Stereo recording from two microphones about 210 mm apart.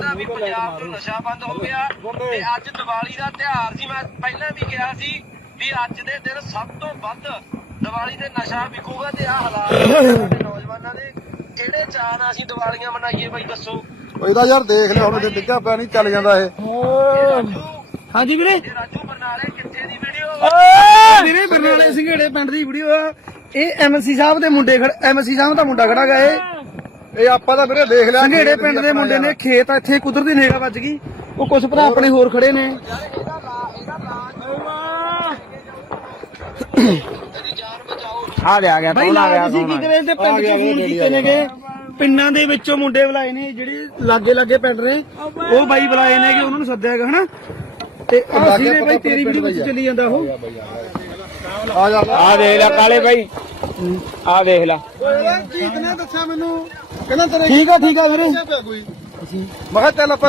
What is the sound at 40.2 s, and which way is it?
Speech, 35° left (ahead or behind).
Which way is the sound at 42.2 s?
40° left (ahead or behind).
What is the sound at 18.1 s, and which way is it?
Speech, 25° left (ahead or behind).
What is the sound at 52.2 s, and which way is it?
Speech, 30° left (ahead or behind).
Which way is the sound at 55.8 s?
15° left (ahead or behind).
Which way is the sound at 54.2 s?
25° left (ahead or behind).